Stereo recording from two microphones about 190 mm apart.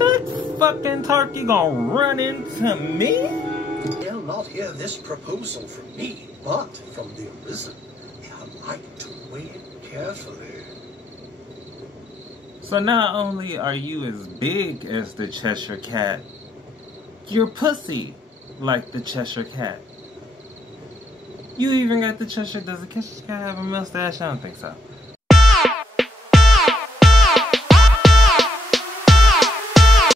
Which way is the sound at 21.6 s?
25° right (ahead or behind).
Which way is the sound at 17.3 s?
25° right (ahead or behind).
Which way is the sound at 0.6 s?
20° right (ahead or behind).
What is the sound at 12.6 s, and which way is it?
Speech, 25° right (ahead or behind).